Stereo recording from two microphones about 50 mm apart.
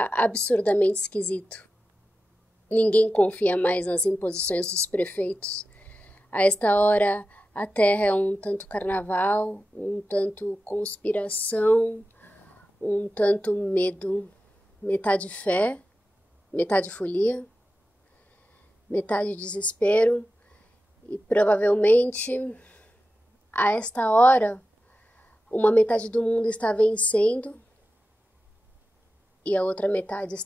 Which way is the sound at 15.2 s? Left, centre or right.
Left.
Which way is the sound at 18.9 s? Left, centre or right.
Left.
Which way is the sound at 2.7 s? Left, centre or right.
Left.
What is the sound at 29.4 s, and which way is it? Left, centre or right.
A woman's voice, left.